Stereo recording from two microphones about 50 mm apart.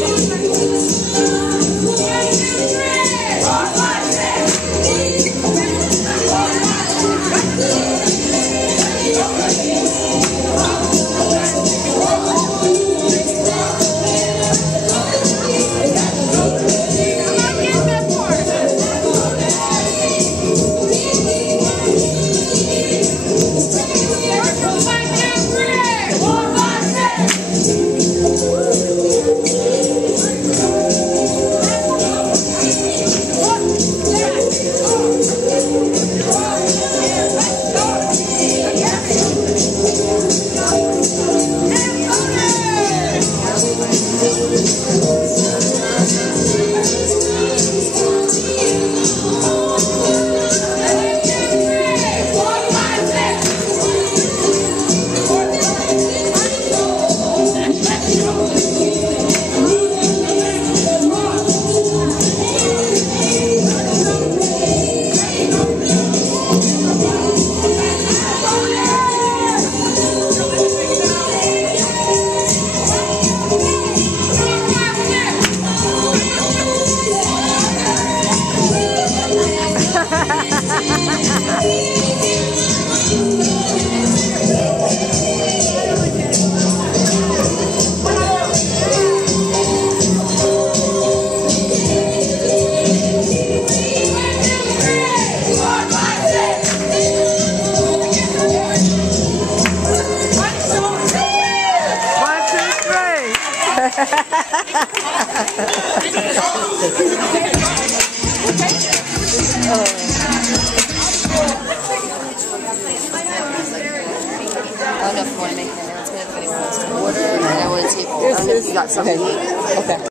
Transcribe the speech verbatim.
I don't know if you want to make an announcement, if anyone wants to order, and I want to take, I don't know if you got something. Okay. Okay.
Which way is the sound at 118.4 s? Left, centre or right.
Right.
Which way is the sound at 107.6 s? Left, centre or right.
Centre.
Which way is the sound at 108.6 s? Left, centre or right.
Centre.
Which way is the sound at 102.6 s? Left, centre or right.
Right.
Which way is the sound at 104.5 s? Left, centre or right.
Centre.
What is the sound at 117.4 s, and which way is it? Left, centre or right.
Chatter, right.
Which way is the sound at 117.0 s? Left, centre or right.
Right.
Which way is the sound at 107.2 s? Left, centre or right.
Right.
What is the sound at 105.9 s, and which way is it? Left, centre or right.
Chatter, centre.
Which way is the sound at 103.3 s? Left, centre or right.
Centre.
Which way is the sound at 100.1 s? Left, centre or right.
Centre.